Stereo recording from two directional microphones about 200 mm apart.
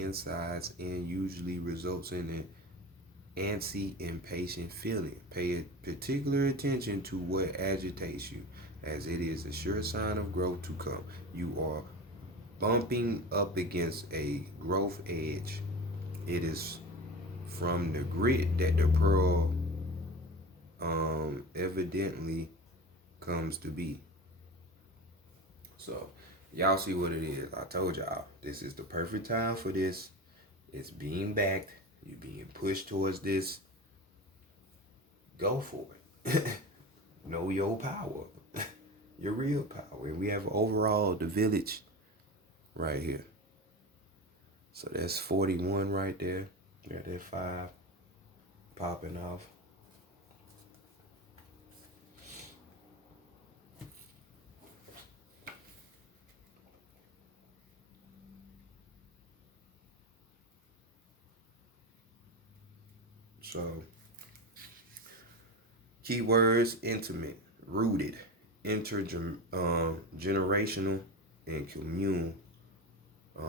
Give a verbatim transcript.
insides and usually results in an antsy, impatient feeling. Pay particular attention to what agitates you, as it is a sure sign of growth to come. You are bumping up against a growth edge. It is from the grit that the pearl um, evidently comes to be. So, y'all see what it is. I told y'all, this is the perfect time for this. It's being backed. You're being pushed towards this. Go for it. Know your power. Your real power. And we have overall the village right here. So that's forty-one right there. Got that five popping off. So, keywords: intimate, rooted, intergenerational, um, and commune.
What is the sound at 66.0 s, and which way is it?
Speech, 50° right (ahead or behind).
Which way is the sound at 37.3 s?
40° right (ahead or behind).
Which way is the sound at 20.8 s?
50° right (ahead or behind).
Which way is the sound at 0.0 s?
50° right (ahead or behind).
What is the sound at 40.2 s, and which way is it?
Speech, 45° right (ahead or behind).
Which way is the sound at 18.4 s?
50° right (ahead or behind).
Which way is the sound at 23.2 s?
50° right (ahead or behind).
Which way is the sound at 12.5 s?
50° right (ahead or behind).